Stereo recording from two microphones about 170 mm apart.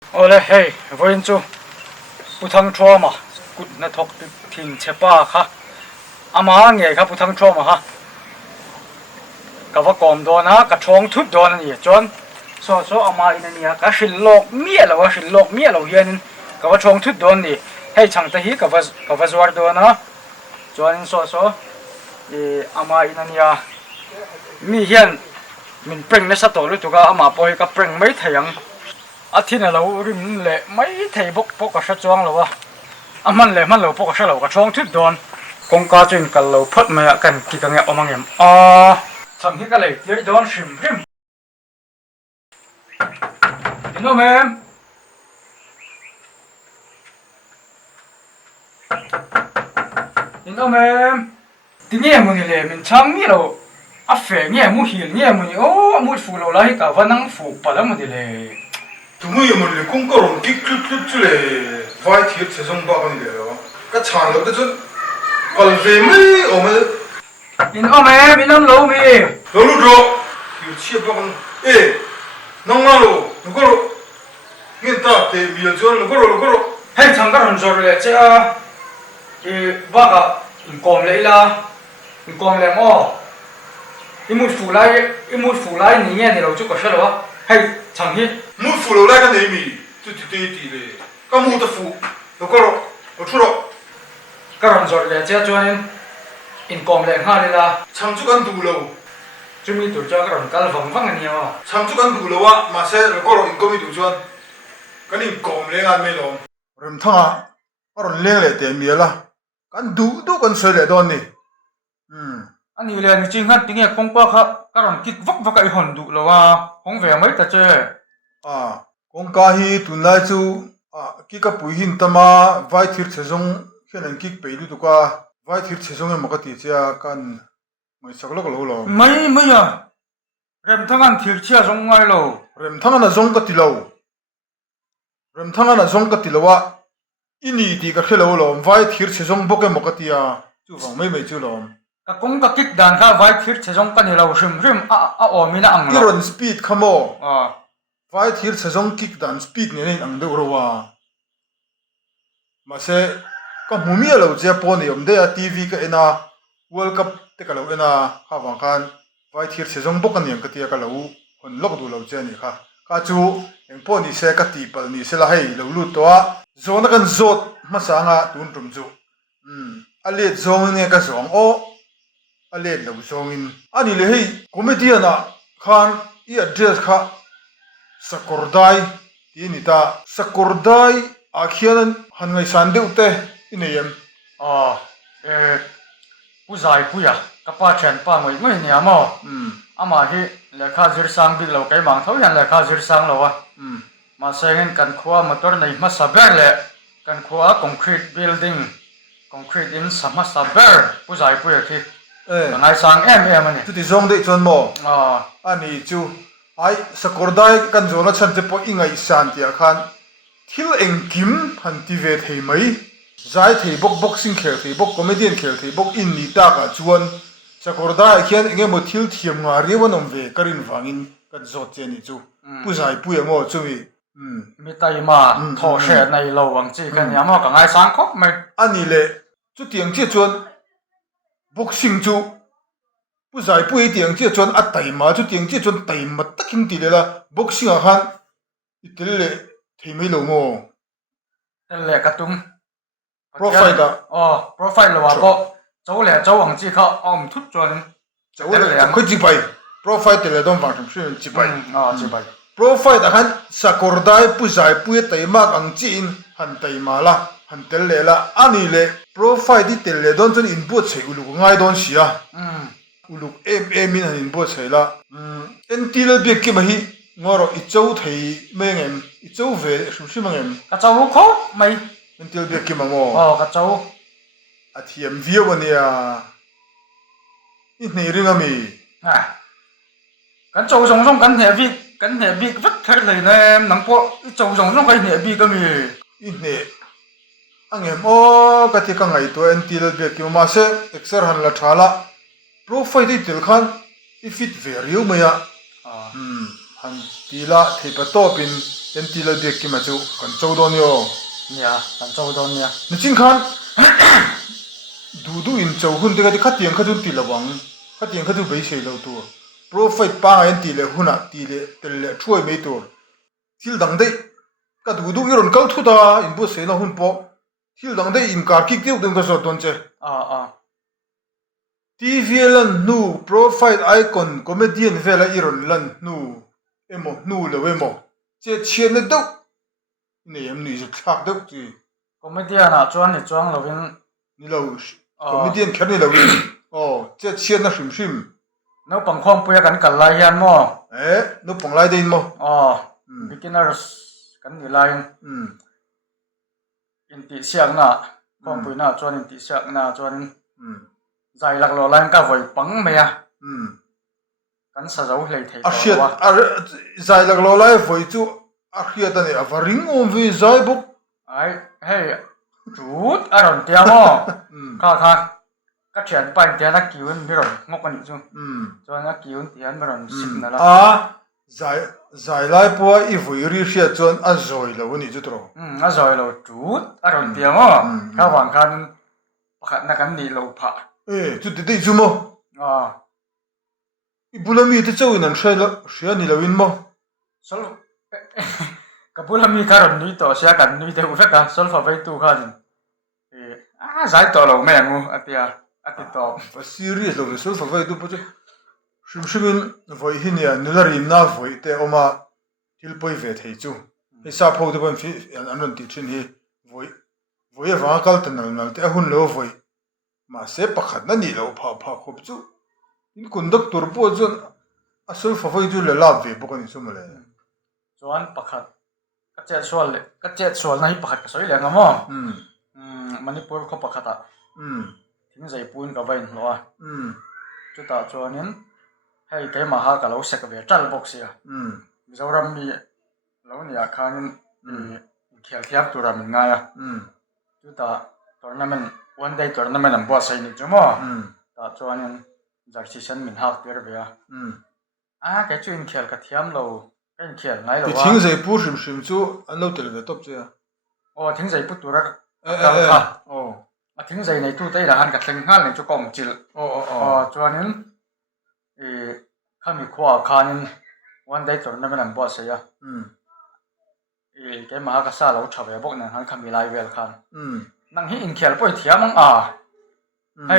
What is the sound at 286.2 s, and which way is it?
Speech, 25° left (ahead or behind).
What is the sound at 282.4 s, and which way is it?
Speech, 40° left (ahead or behind).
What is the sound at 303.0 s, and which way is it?
Speech, 30° left (ahead or behind).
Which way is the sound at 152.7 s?
30° left (ahead or behind).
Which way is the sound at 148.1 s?
25° left (ahead or behind).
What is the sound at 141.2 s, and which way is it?
Speech, 30° left (ahead or behind).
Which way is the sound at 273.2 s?
35° left (ahead or behind).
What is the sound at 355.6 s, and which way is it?
Speech, 25° left (ahead or behind).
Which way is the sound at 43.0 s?
Centre (ahead or behind).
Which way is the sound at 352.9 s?
35° left (ahead or behind).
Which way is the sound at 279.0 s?
35° left (ahead or behind).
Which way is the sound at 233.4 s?
30° left (ahead or behind).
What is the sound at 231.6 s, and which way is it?
Speech, 30° left (ahead or behind).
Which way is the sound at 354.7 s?
35° left (ahead or behind).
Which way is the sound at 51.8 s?
Centre (ahead or behind).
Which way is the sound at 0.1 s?
Centre (ahead or behind).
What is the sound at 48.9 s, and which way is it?
Knock, centre (ahead or behind).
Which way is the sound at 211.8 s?
30° left (ahead or behind).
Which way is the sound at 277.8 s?
25° left (ahead or behind).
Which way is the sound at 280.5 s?
35° left (ahead or behind).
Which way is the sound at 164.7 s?
25° left (ahead or behind).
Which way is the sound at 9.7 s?
Centre (ahead or behind).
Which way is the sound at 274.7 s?
25° left (ahead or behind).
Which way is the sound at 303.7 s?
40° left (ahead or behind).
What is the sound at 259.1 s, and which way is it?
A man's voice, 25° left (ahead or behind).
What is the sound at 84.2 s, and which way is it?
A man's voice, centre (ahead or behind).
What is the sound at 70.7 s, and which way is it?
A man's voice, centre (ahead or behind).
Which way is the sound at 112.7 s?
35° left (ahead or behind).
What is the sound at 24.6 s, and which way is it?
Speech, centre (ahead or behind).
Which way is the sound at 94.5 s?
Centre (ahead or behind).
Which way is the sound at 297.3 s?
25° left (ahead or behind).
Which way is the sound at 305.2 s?
35° left (ahead or behind).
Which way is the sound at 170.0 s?
25° left (ahead or behind).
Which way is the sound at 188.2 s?
35° left (ahead or behind).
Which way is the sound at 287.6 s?
25° left (ahead or behind).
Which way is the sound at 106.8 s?
25° left (ahead or behind).